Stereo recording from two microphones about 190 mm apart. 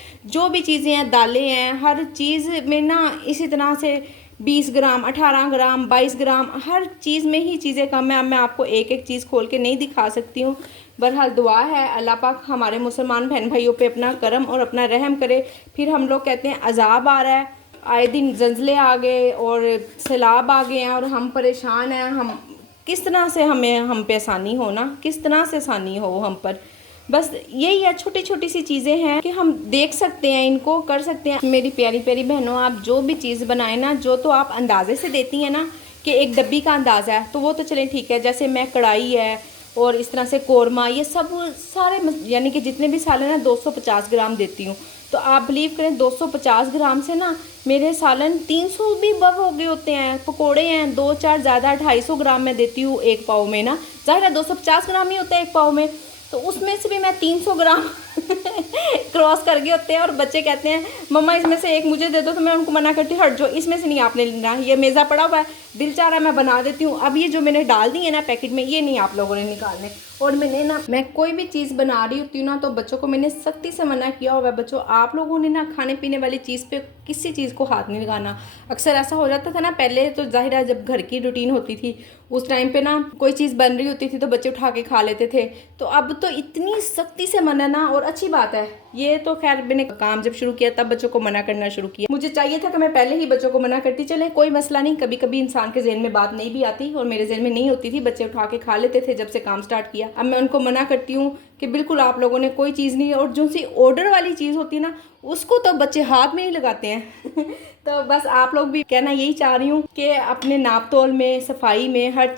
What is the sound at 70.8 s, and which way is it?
A woman's voice, 40° left (ahead or behind).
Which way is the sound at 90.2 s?
45° left (ahead or behind).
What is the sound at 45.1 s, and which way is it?
A woman's voice, 35° left (ahead or behind).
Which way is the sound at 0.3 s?
35° left (ahead or behind).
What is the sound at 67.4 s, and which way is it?
Speech, 35° left (ahead or behind).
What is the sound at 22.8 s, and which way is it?
A woman's voice, 35° left (ahead or behind).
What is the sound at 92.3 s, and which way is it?
A woman's voice, 50° left (ahead or behind).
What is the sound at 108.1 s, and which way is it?
A woman's voice, 40° left (ahead or behind).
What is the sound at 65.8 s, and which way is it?
Speech, 40° left (ahead or behind).